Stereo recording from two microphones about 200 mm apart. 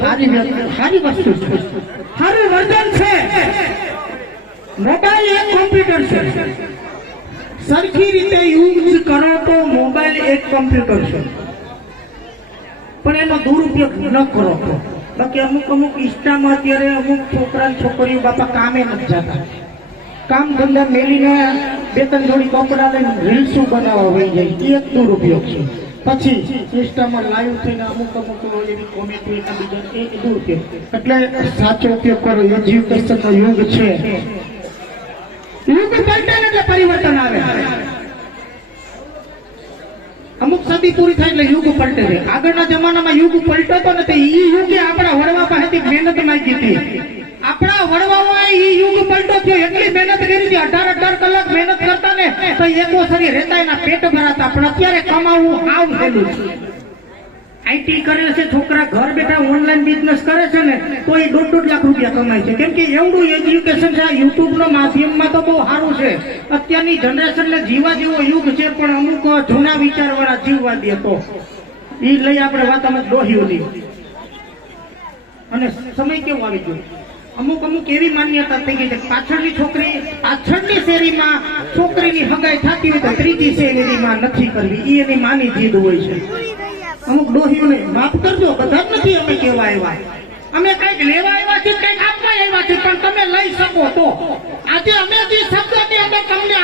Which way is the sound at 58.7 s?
55° right (ahead or behind).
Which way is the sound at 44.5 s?
55° right (ahead or behind).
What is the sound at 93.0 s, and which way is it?
A man's voice, 55° right (ahead or behind).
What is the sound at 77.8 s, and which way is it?
A man's voice, 60° right (ahead or behind).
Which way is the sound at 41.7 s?
55° right (ahead or behind).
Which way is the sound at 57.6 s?
55° right (ahead or behind).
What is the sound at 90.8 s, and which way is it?
A man's voice, 55° right (ahead or behind).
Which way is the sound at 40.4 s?
60° right (ahead or behind).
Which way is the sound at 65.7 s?
20° right (ahead or behind).